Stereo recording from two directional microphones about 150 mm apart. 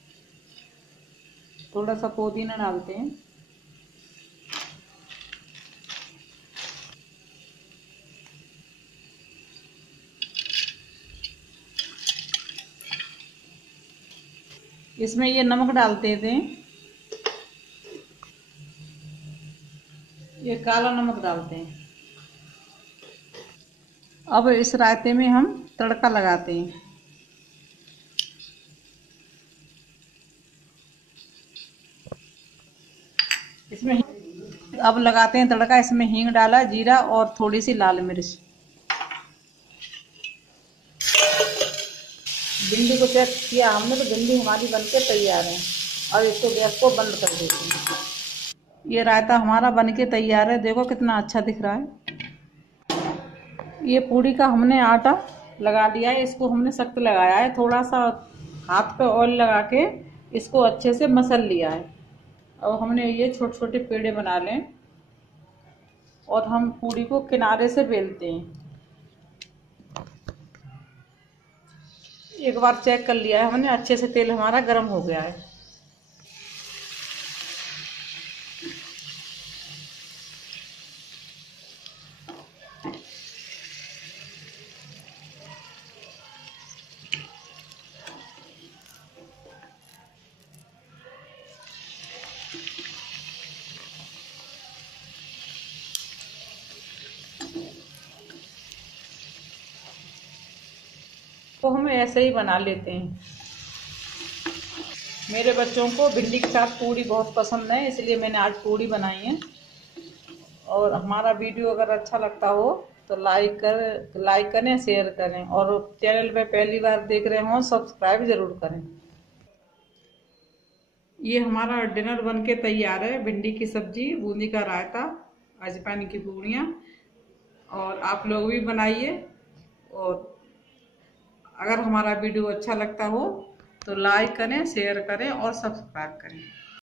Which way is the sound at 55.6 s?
5° left (ahead or behind).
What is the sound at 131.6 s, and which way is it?
Speech, 20° left (ahead or behind).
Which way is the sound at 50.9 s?
15° left (ahead or behind).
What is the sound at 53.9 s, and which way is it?
A woman's voice, 20° right (ahead or behind).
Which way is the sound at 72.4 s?
20° right (ahead or behind).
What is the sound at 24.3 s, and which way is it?
A woman's voice, 20° right (ahead or behind).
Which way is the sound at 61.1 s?
15° right (ahead or behind).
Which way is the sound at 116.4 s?
50° right (ahead or behind).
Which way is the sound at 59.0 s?
15° right (ahead or behind).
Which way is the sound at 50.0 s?
Centre (ahead or behind).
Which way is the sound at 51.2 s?
5° right (ahead or behind).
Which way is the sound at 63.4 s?
5° left (ahead or behind).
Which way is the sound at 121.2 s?
20° left (ahead or behind).